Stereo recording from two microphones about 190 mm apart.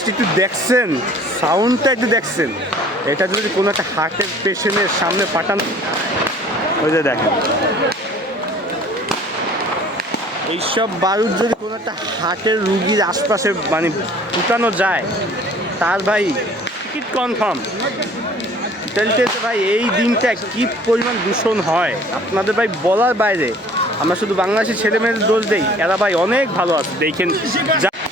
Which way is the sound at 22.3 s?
5° right (ahead or behind).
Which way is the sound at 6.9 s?
10° left (ahead or behind).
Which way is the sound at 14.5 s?
10° right (ahead or behind).